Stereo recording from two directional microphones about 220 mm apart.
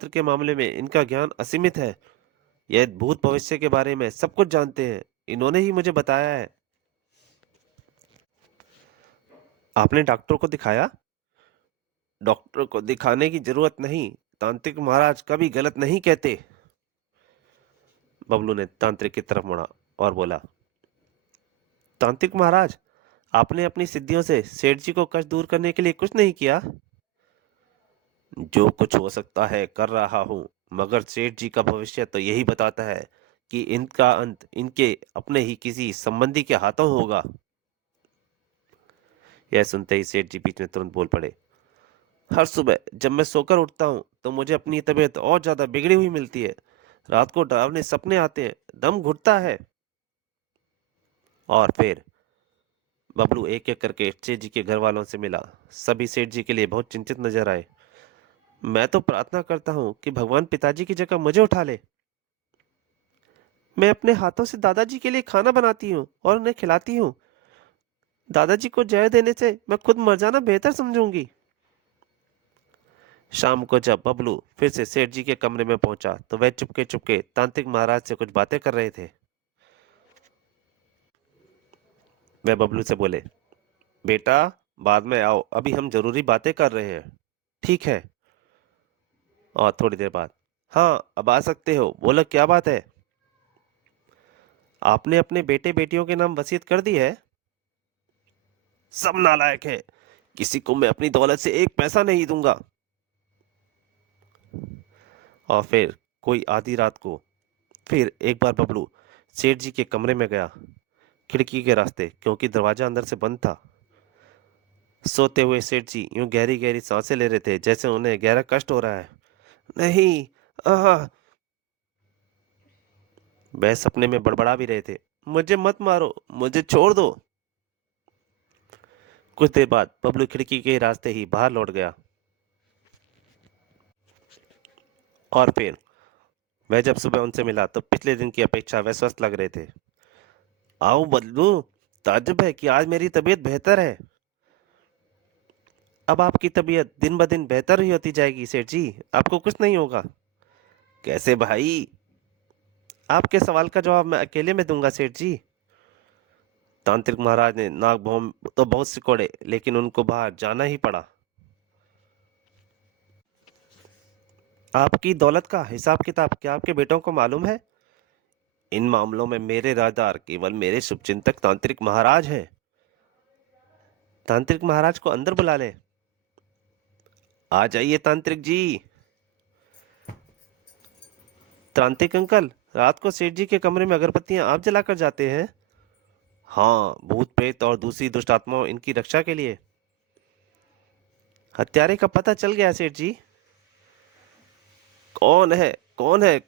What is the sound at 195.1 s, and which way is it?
Speech, 50° right (ahead or behind).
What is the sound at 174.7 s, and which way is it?
Speech, 45° right (ahead or behind).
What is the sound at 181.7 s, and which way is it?
Speech, 45° right (ahead or behind).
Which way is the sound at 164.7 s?
45° right (ahead or behind).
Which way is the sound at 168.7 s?
45° right (ahead or behind).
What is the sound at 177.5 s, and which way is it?
Speech, 45° right (ahead or behind).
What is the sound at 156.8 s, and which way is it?
A man's voice, 45° right (ahead or behind).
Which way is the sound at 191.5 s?
50° right (ahead or behind).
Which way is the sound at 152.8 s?
45° right (ahead or behind).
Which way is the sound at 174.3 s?
45° right (ahead or behind).